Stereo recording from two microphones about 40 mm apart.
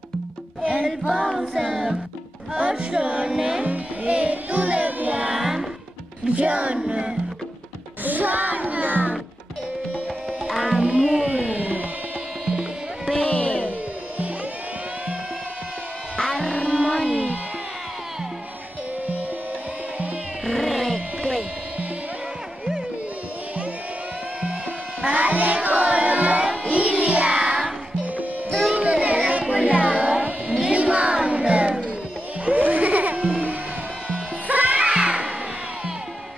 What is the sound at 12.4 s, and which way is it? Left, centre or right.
Music, centre.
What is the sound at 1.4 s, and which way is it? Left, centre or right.
Music, centre.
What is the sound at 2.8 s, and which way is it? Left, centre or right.
Music, right.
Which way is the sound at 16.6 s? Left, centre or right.
Right.